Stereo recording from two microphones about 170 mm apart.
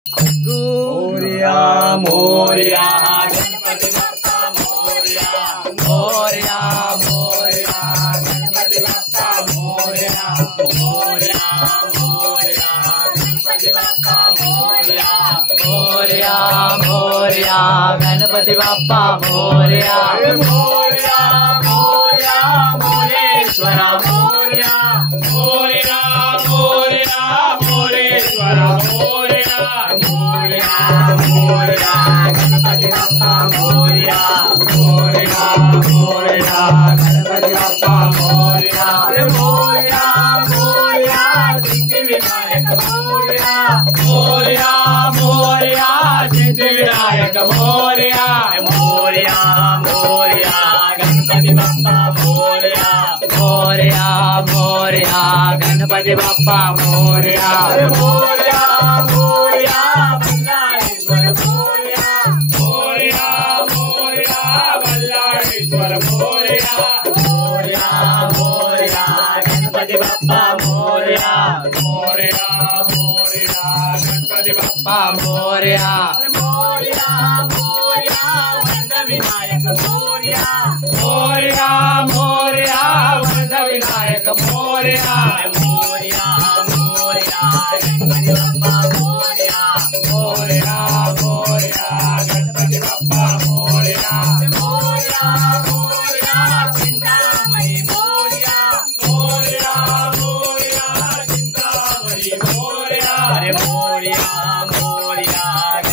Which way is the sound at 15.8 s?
10° left (ahead or behind).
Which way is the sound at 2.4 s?
45° right (ahead or behind).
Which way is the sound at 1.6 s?
15° right (ahead or behind).